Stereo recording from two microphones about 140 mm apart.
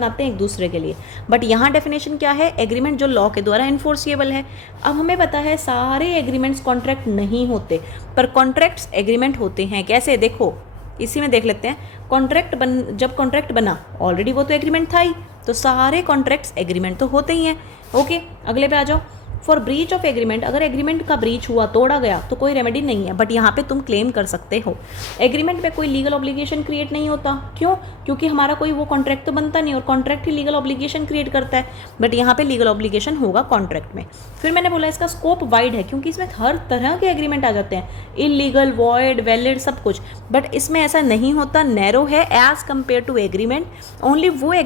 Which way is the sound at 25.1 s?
45° left (ahead or behind).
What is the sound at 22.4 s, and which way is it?
A woman's voice, 40° left (ahead or behind).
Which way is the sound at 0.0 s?
45° left (ahead or behind).